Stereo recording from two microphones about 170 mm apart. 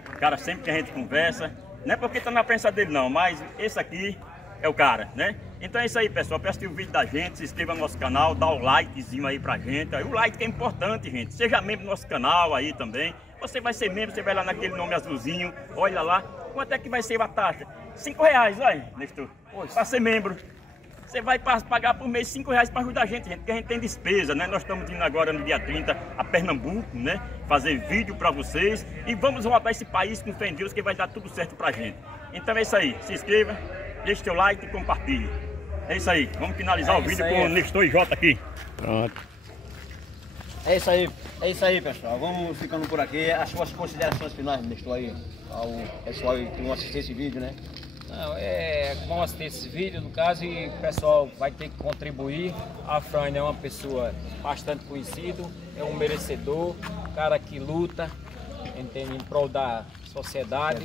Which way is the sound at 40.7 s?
45° left (ahead or behind).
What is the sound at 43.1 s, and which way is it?
A man's voice, centre (ahead or behind).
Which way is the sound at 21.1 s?
Centre (ahead or behind).